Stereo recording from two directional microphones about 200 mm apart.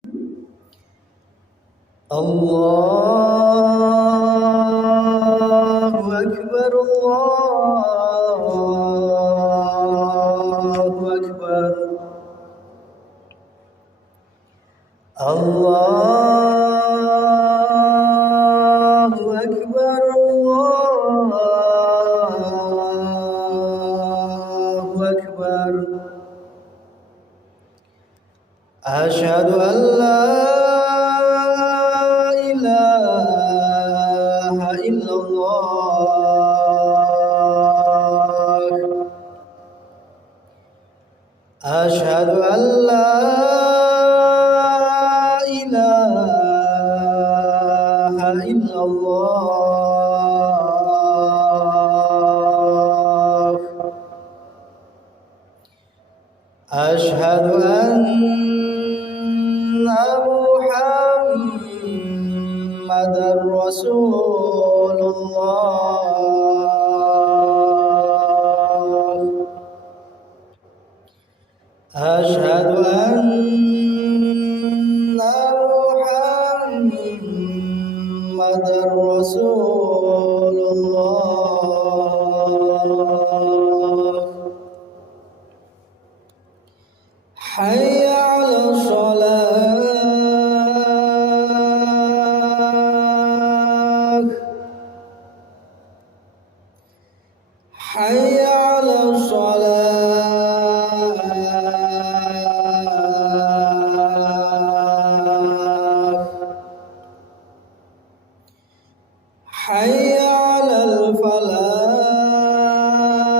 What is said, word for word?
Allahu Akbar, Allahu Akbar, Allahu Akbar, Allahu Akbar. Ashhadu an la ilaha illallah. Ashhadu an la ilaha illallah. Ashhadu anna Muhammadar Rasulullah. Ashhadu anna Muhammadar Rasulullah. Hayya 'ala shalah, hayya 'ala shalah, hayya 'alal falah.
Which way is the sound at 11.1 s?
10° right (ahead or behind).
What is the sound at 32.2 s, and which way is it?
Mantra, 20° right (ahead or behind).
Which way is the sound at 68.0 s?
25° right (ahead or behind).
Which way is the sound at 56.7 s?
25° right (ahead or behind).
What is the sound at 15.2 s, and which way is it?
Mantra, 15° right (ahead or behind).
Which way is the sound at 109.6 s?
50° right (ahead or behind).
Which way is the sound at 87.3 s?
50° right (ahead or behind).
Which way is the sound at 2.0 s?
5° right (ahead or behind).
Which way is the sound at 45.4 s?
25° right (ahead or behind).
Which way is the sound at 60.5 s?
25° right (ahead or behind).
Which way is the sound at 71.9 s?
25° right (ahead or behind).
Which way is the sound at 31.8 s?
Centre (ahead or behind).